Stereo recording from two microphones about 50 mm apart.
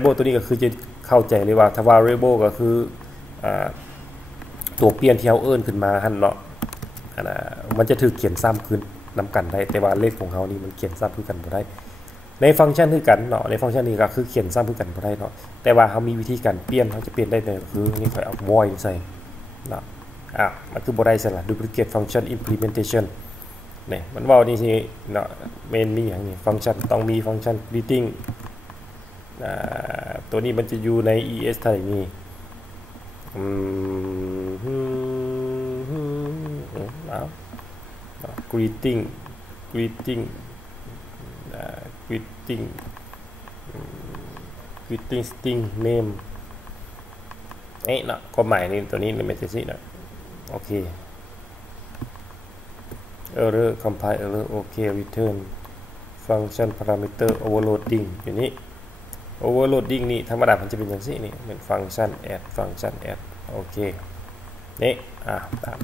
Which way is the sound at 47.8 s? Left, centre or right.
Centre.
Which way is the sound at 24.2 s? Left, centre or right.
Centre.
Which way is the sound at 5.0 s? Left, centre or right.
Centre.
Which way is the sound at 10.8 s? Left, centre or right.
Left.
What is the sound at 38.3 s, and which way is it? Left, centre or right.
Speech, centre.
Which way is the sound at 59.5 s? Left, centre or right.
Centre.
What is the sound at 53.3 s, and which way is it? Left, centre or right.
Speech, centre.